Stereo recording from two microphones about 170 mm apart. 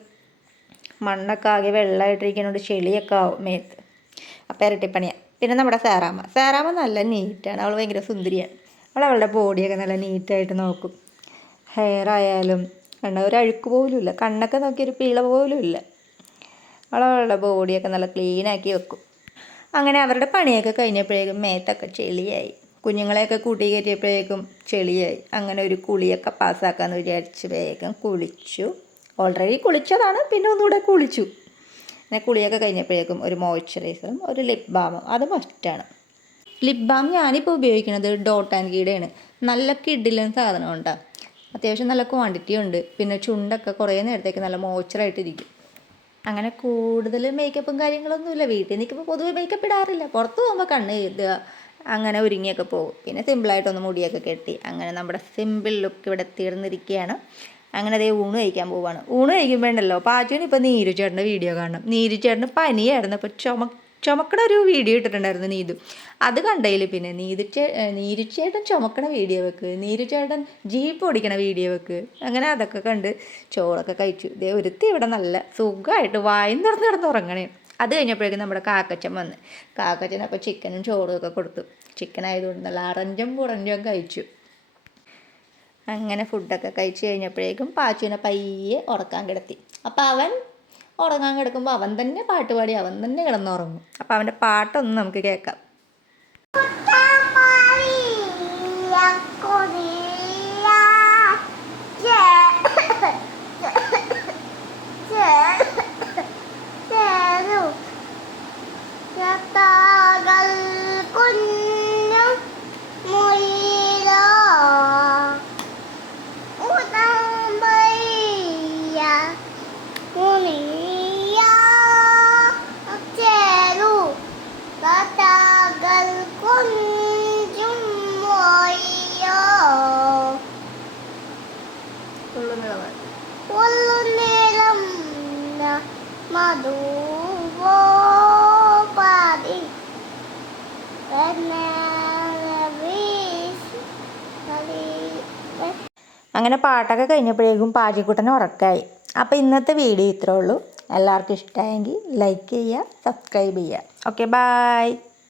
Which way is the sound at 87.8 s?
20° left (ahead or behind).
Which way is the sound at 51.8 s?
15° left (ahead or behind).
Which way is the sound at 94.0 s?
10° left (ahead or behind).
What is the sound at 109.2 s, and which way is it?
Child singing, 25° left (ahead or behind).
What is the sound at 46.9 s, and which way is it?
A woman's voice, 15° left (ahead or behind).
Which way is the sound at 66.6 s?
5° left (ahead or behind).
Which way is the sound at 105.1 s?
15° left (ahead or behind).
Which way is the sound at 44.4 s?
20° left (ahead or behind).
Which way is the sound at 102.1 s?
15° left (ahead or behind).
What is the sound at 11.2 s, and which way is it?
Speech, 15° left (ahead or behind).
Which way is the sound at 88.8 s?
25° left (ahead or behind).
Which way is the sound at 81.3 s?
10° left (ahead or behind).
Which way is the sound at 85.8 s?
5° left (ahead or behind).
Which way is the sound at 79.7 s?
15° left (ahead or behind).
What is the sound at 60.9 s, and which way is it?
A woman's voice, centre (ahead or behind).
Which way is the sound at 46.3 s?
Centre (ahead or behind).